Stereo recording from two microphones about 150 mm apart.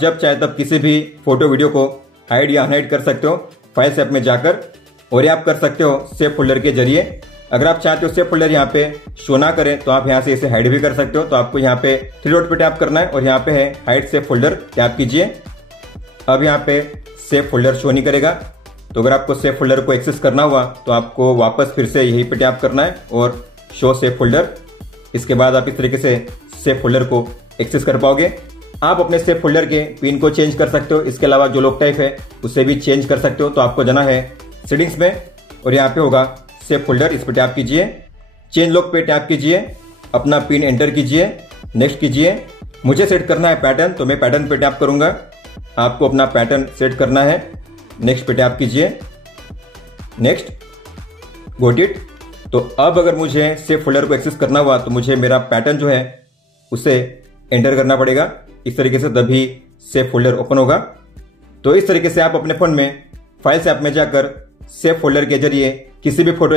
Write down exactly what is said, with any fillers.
जब चाहे तब किसी भी फोटो वीडियो को हाइड या अनहाइड कर सकते हो फाइल्स ऐप में जाकर, और ये आप कर सकते हो सेव फोल्डर के जरिए। अगर आप चाहते हो सेव फोल्डर यहाँ पे शो ना करें तो आप यहाँ से इसे हाइड भी कर सकते हो। तो आपको यहाँ पे थ्री डॉट पे टैप करना है और यहाँ पे है हाइड सेव फोल्डर, टैप कीजिए। अब यहाँ पे सेव फोल्डर शो नहीं करेगा। तो अगर आपको सेव फोल्डर को एक्सेस करना हुआ तो आपको वापस फिर से यहीं पे टैप करना है और शो सेव फोल्डर। इसके बाद आप इस तरीके से सेव फोल्डर को एक्सेस कर पाओगे। आप अपने सेव फोल्डर के पिन को चेंज कर सकते हो। इसके अलावा जो लॉक टाइप है उसे भी चेंज कर सकते हो। तो आपको जाना है सेटिंग्स में और यहाँ पे होगा सेव फोल्डर, इस पर टैप कीजिए। चेंज लॉक पे टैप कीजिए, अपना पिन एंटर कीजिए, नेक्स्ट कीजिए। मुझे सेट करना है पैटर्न, तो मैं पैटर्न पे टैप करूंगा। आपको अपना पैटर्न सेट करना है, नेक्स्ट पे टैप कीजिए, नेक्स्ट, गॉट इट। तो अब अगर मुझे सेव फोल्डर को एक्सेस करना हुआ तो मुझे मेरा पैटर्न जो है उसे एंटर करना पड़ेगा। इस तरीके से तभी सेव फोल्डर ओपन होगा। तो इस तरीके से आप अपने फोन में फाइल्स ऐप में जाकर सेव फोल्डर के जरिए किसी भी फोटो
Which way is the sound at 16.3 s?
35° left (ahead or behind).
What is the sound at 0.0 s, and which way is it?
Speech, 35° left (ahead or behind).